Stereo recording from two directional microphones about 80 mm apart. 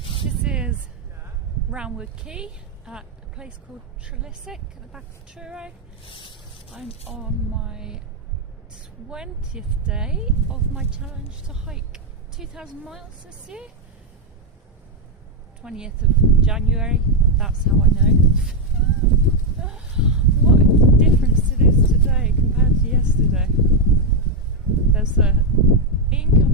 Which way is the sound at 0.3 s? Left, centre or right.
Centre.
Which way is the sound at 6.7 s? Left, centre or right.
Centre.